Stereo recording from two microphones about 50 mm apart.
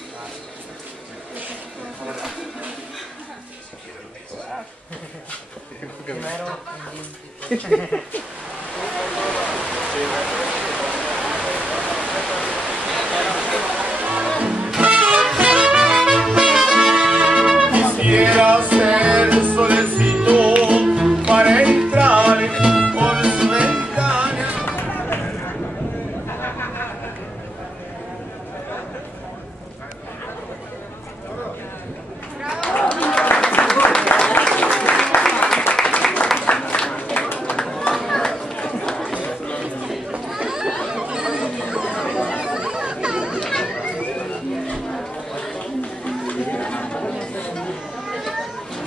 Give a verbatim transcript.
Quisiera ser solecito para entrar por su ventana.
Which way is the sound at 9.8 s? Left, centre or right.
Centre.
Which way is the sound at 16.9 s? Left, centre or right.
Right.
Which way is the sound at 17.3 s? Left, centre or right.
Centre.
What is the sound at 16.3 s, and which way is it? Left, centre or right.
Music, right.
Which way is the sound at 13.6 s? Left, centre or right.
Right.